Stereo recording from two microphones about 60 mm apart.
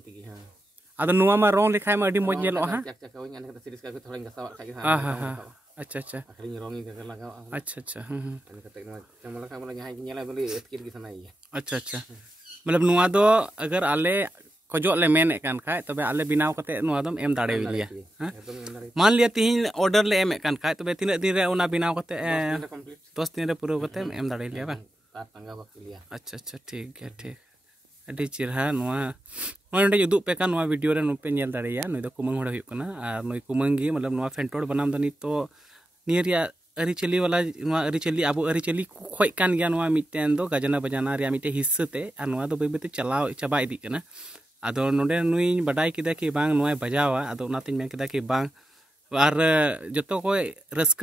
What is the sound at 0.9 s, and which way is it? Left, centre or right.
Speech, right.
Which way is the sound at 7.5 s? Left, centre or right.
Right.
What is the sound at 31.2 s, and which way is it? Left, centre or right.
Speech, right.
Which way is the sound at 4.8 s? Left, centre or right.
Right.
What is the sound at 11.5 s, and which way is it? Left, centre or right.
Speech, centre.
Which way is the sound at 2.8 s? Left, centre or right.
Centre.